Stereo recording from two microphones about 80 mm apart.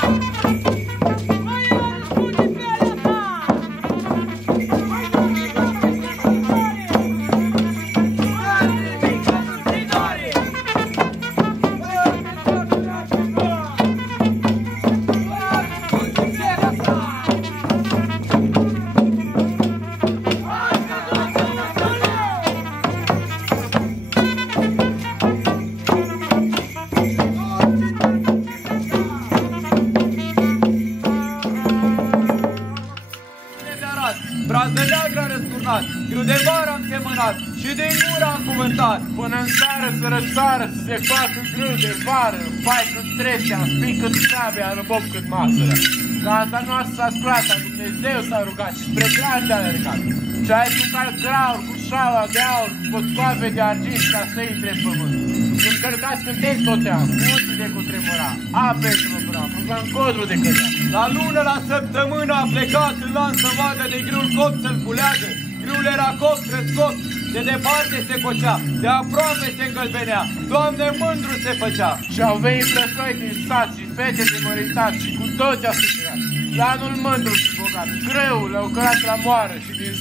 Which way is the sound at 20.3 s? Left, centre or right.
Centre.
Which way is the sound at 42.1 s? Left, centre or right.
Centre.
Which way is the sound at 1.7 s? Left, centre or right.
Centre.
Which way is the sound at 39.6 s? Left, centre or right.
Centre.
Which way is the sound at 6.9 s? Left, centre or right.
Centre.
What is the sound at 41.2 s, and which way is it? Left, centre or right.
Music, centre.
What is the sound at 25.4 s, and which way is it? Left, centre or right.
Music, centre.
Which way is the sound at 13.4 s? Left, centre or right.
Centre.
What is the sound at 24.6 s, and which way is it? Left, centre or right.
Music, right.